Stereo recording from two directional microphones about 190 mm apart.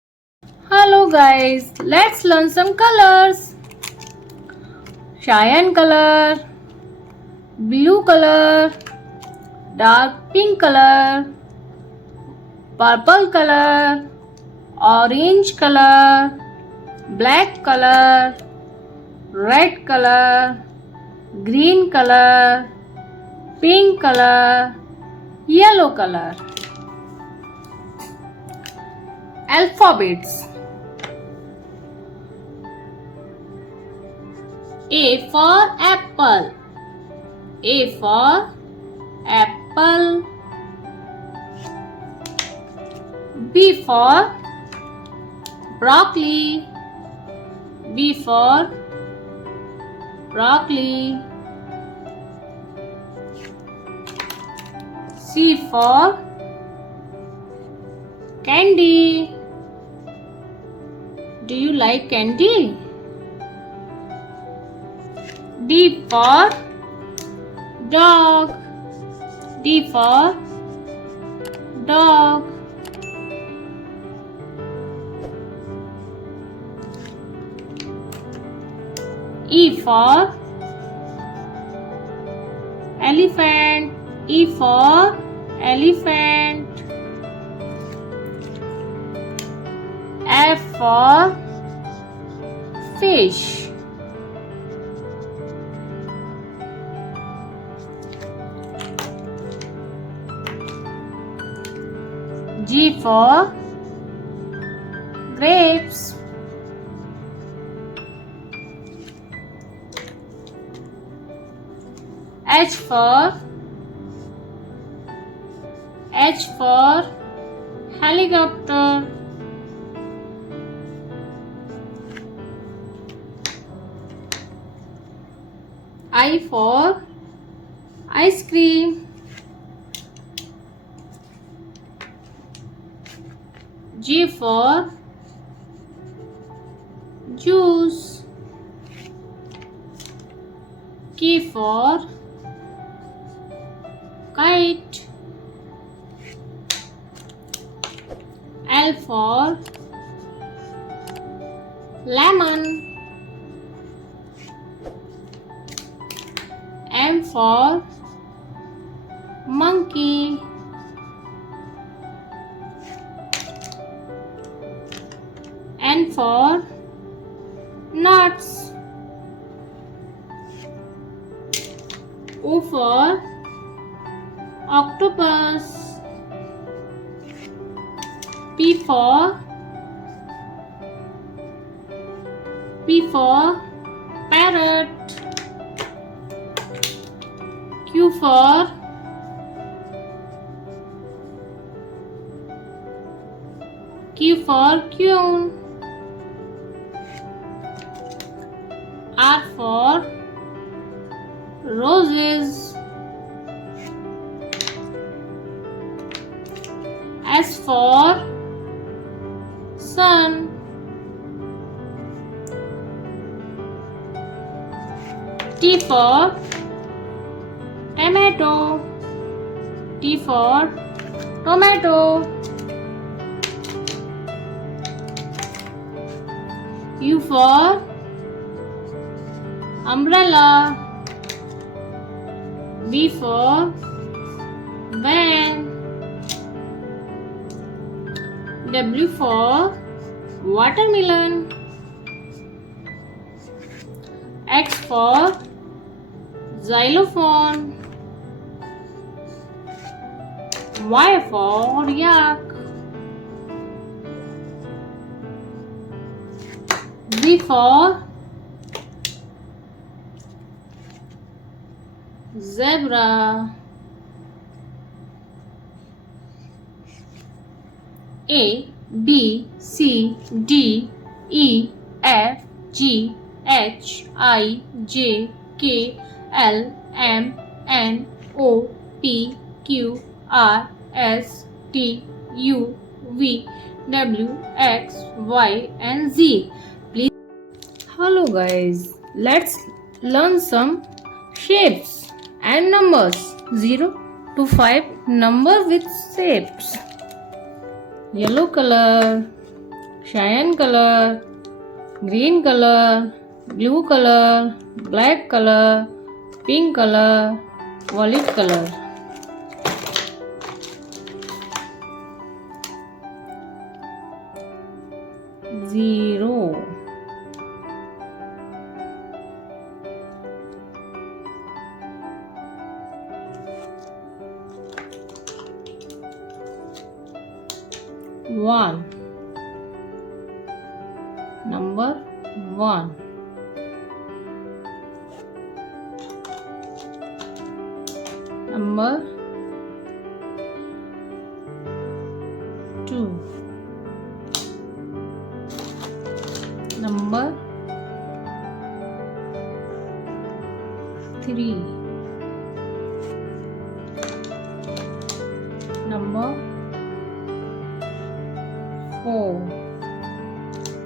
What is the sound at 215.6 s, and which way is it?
Speech, 30° right (ahead or behind).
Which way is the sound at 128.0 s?
25° right (ahead or behind).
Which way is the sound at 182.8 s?
35° right (ahead or behind).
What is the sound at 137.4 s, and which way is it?
A woman's voice, 30° right (ahead or behind).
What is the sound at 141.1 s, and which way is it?
A woman's voice, 30° right (ahead or behind).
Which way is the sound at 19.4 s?
15° right (ahead or behind).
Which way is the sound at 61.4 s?
35° right (ahead or behind).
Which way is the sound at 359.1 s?
25° right (ahead or behind).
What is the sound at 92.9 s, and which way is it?
Speech, 15° right (ahead or behind).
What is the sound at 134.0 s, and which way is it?
A woman's voice, 30° right (ahead or behind).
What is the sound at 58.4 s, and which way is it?
Speech, 30° right (ahead or behind).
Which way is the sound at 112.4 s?
15° right (ahead or behind).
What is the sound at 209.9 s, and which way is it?
Music, 30° right (ahead or behind).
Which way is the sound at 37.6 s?
25° right (ahead or behind).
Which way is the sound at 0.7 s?
5° right (ahead or behind).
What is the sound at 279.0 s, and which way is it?
A woman's voice, 30° right (ahead or behind).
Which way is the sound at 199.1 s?
30° right (ahead or behind).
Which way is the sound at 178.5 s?
30° right (ahead or behind).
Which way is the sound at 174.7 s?
35° right (ahead or behind).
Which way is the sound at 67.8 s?
35° right (ahead or behind).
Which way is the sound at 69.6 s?
35° right (ahead or behind).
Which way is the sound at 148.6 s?
30° right (ahead or behind).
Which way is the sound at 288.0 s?
30° right (ahead or behind).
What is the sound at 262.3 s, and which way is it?
A woman's voice, 30° right (ahead or behind).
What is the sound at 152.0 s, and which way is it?
A woman's voice, 30° right (ahead or behind).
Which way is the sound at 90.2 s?
15° right (ahead or behind).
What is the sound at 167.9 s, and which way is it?
Music, 35° right (ahead or behind).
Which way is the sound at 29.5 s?
10° right (ahead or behind).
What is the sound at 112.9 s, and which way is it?
A woman's voice, 20° right (ahead or behind).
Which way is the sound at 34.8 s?
25° right (ahead or behind).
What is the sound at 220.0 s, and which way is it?
A woman's voice, 30° right (ahead or behind).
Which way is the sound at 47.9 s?
30° right (ahead or behind).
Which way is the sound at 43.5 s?
15° right (ahead or behind).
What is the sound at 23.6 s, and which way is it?
Music, 10° right (ahead or behind).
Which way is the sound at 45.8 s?
20° right (ahead or behind).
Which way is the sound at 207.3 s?
30° right (ahead or behind).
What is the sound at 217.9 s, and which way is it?
Music, 30° right (ahead or behind).